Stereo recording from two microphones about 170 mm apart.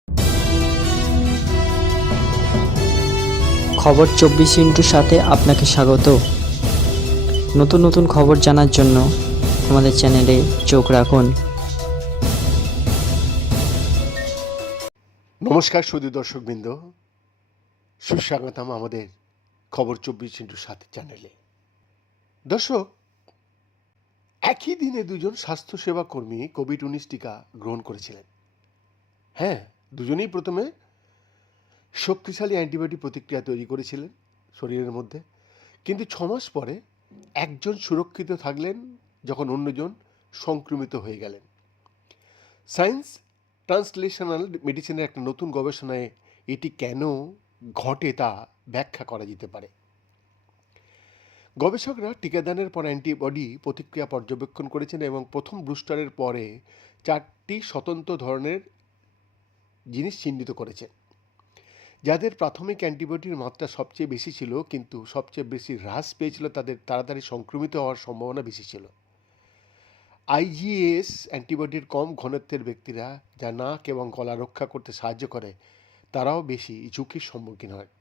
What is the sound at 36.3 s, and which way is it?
Speech, 25° left (ahead or behind).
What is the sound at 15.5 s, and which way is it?
Speech, 25° left (ahead or behind).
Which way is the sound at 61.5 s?
30° left (ahead or behind).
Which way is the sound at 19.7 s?
30° left (ahead or behind).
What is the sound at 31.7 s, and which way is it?
Speech, 35° left (ahead or behind).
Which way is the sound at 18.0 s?
30° left (ahead or behind).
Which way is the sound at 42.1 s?
30° left (ahead or behind).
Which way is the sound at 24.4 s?
30° left (ahead or behind).